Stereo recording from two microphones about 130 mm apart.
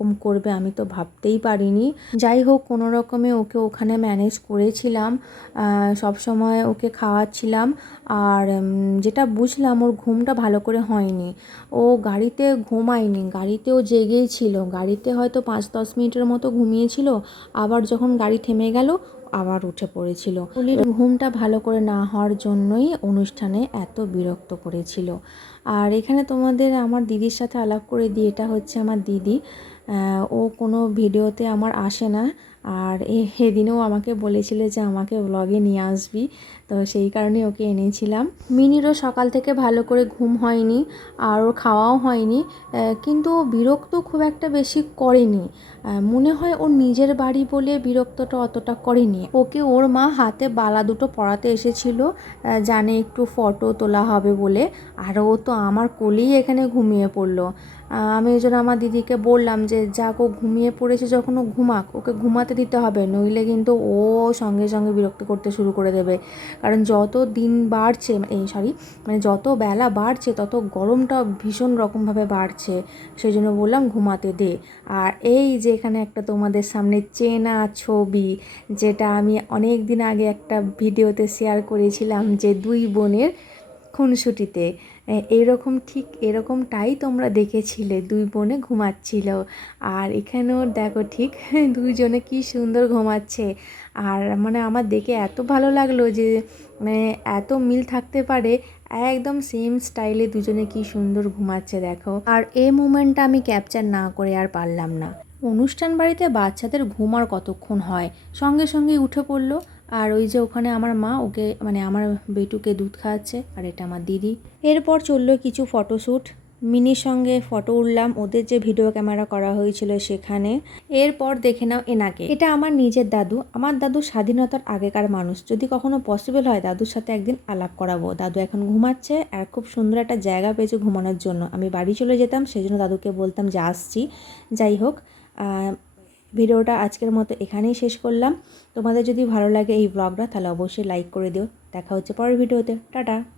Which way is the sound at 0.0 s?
40° left (ahead or behind).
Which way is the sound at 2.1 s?
55° left (ahead or behind).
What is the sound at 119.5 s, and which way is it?
Speech, 50° left (ahead or behind).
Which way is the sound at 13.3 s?
40° left (ahead or behind).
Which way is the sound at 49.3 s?
60° left (ahead or behind).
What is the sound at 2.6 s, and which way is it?
Speech, 30° left (ahead or behind).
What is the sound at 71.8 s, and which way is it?
A woman's voice, 35° left (ahead or behind).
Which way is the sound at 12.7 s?
20° left (ahead or behind).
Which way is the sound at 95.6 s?
20° left (ahead or behind).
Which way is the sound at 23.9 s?
50° left (ahead or behind).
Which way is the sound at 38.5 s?
35° left (ahead or behind).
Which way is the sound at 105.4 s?
25° left (ahead or behind).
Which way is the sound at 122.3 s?
65° left (ahead or behind).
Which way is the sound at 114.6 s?
55° left (ahead or behind).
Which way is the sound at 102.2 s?
75° left (ahead or behind).